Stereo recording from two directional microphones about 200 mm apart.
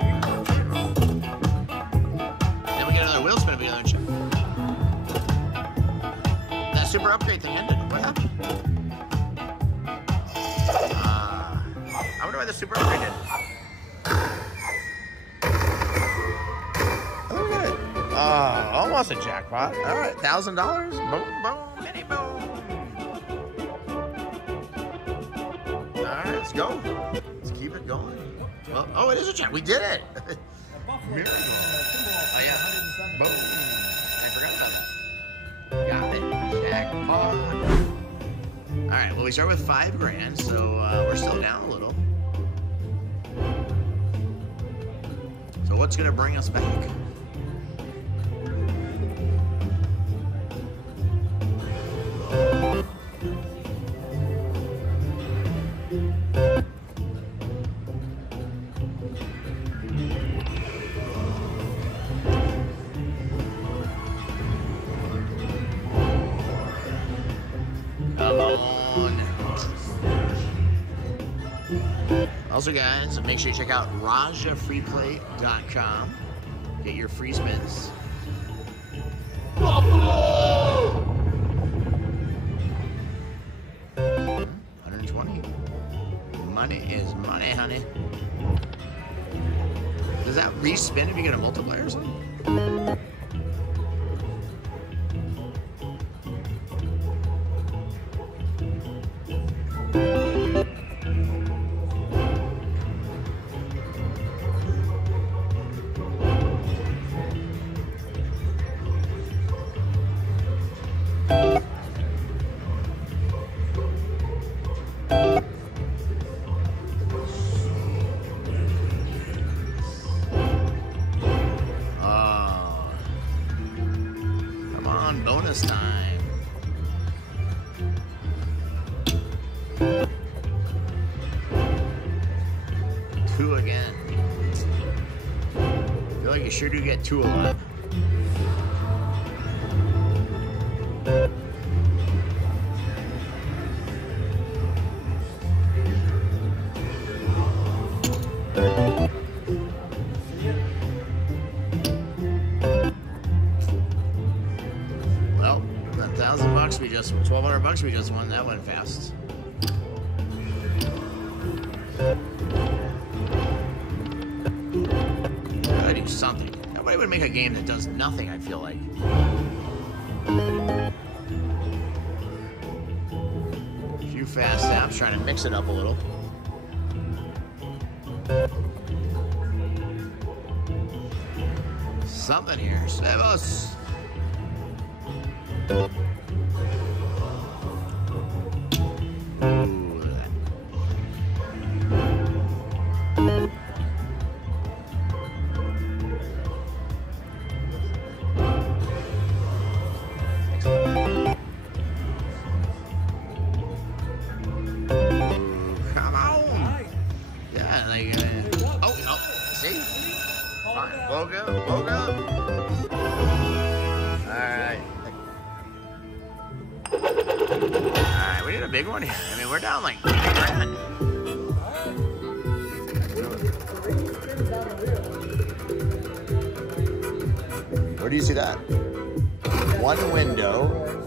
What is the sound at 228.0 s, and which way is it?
Music, 15° right (ahead or behind).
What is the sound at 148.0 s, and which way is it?
Music, centre (ahead or behind).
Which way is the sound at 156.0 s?
45° right (ahead or behind).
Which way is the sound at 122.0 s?
45° right (ahead or behind).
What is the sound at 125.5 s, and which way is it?
Speech, 45° right (ahead or behind).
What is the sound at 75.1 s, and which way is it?
Speech, 40° right (ahead or behind).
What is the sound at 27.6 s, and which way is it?
Music, 20° right (ahead or behind).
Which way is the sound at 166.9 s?
45° right (ahead or behind).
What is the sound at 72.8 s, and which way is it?
Speech, 30° right (ahead or behind).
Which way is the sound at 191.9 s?
Centre (ahead or behind).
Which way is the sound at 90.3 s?
45° right (ahead or behind).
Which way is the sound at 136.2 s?
45° right (ahead or behind).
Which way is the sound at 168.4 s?
5° left (ahead or behind).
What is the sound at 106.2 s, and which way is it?
Music, centre (ahead or behind).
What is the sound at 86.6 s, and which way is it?
Music, 45° right (ahead or behind).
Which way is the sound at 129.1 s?
Centre (ahead or behind).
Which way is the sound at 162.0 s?
Centre (ahead or behind).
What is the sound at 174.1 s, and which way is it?
Speech, 45° right (ahead or behind).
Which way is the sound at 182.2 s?
40° right (ahead or behind).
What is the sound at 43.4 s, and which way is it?
Music, centre (ahead or behind).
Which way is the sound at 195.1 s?
Centre (ahead or behind).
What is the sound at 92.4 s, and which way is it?
Music, centre (ahead or behind).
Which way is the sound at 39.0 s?
45° right (ahead or behind).